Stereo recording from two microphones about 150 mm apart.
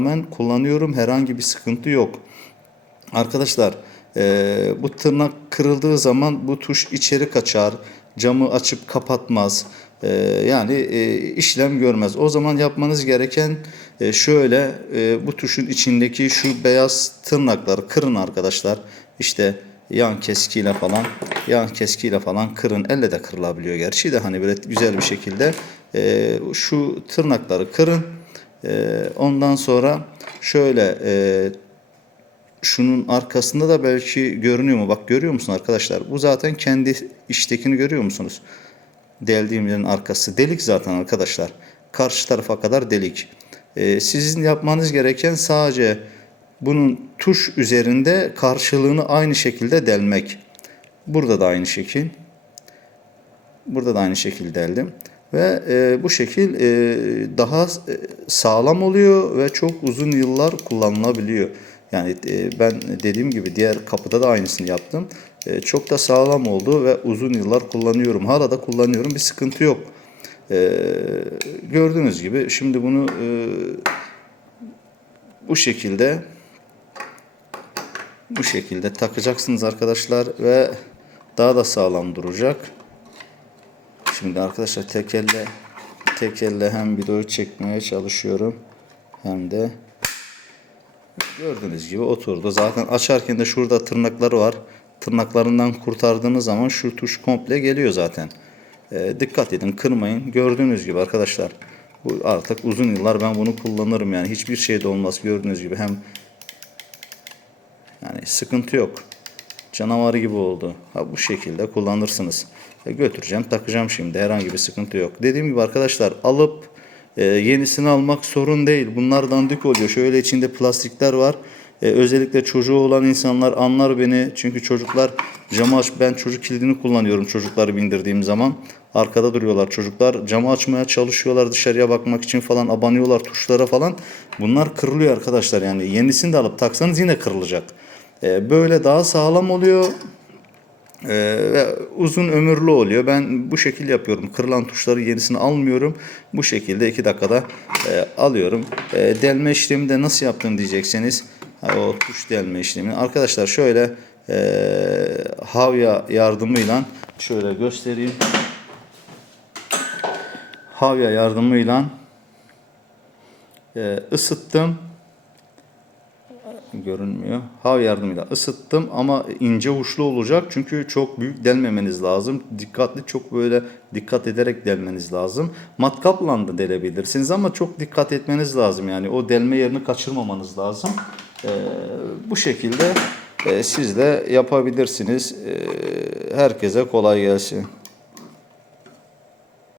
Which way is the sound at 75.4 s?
15° left (ahead or behind).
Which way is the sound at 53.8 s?
20° left (ahead or behind).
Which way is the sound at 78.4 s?
20° left (ahead or behind).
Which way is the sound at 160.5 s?
15° left (ahead or behind).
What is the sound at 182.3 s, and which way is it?
A man's voice, 15° left (ahead or behind).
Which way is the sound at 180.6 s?
30° left (ahead or behind).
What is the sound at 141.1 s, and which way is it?
A man's voice, 15° left (ahead or behind).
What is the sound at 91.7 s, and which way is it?
Speech, 20° left (ahead or behind).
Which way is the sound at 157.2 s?
30° left (ahead or behind).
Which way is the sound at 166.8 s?
10° left (ahead or behind).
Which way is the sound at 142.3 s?
10° left (ahead or behind).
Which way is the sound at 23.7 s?
20° left (ahead or behind).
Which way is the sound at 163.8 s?
10° left (ahead or behind).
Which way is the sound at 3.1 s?
20° left (ahead or behind).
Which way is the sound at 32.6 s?
20° left (ahead or behind).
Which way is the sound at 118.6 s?
10° left (ahead or behind).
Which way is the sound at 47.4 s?
20° left (ahead or behind).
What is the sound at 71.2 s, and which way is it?
Speech, 20° left (ahead or behind).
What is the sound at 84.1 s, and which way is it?
Speech, 20° left (ahead or behind).